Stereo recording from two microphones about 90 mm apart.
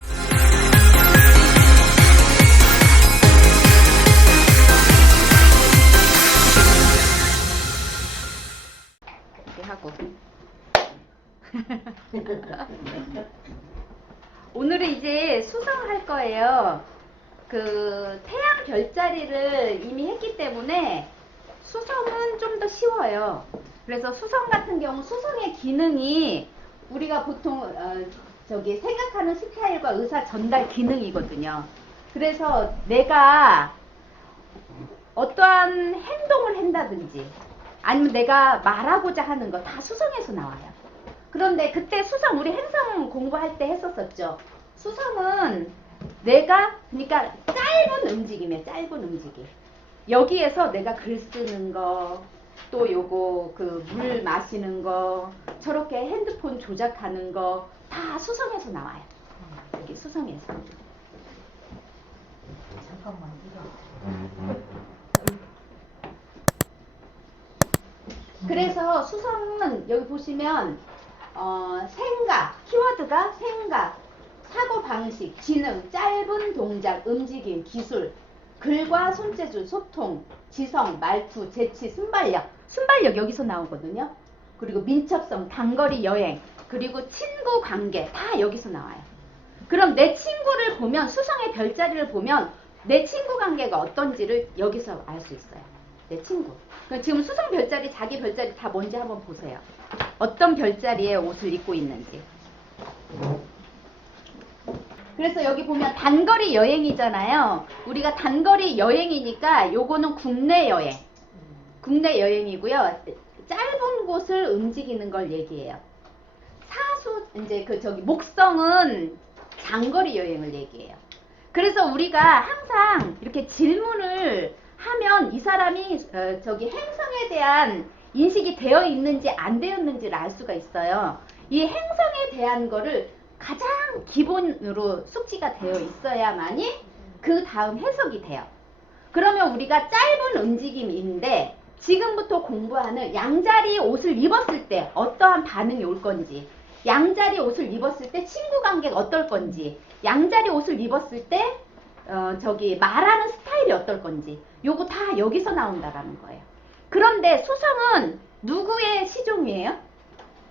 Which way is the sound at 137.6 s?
20° right (ahead or behind).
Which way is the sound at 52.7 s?
20° right (ahead or behind).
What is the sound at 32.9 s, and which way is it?
Speech, 20° right (ahead or behind).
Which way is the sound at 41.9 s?
20° right (ahead or behind).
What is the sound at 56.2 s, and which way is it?
A woman's voice, 20° right (ahead or behind).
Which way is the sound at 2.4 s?
Centre (ahead or behind).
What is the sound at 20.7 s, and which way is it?
Speech, 25° left (ahead or behind).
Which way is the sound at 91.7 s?
20° right (ahead or behind).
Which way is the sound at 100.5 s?
15° right (ahead or behind).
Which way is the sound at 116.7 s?
15° right (ahead or behind).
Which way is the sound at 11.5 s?
5° right (ahead or behind).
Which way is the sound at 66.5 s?
Centre (ahead or behind).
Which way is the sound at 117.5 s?
5° left (ahead or behind).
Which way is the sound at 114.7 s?
15° right (ahead or behind).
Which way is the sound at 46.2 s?
15° right (ahead or behind).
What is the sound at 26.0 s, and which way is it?
Speech, 20° right (ahead or behind).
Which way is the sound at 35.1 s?
20° right (ahead or behind).